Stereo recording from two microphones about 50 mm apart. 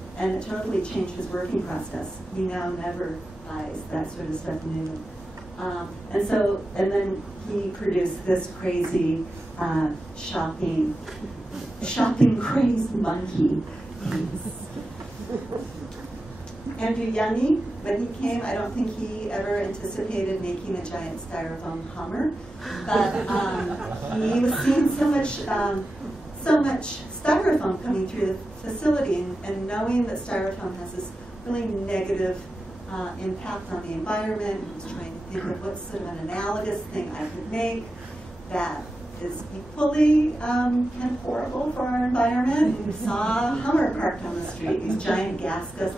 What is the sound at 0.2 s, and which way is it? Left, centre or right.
A woman's voice, centre.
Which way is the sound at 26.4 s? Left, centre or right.
Centre.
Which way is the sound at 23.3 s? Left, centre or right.
Centre.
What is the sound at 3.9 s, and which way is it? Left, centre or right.
A woman's voice, centre.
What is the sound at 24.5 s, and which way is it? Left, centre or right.
Music, centre.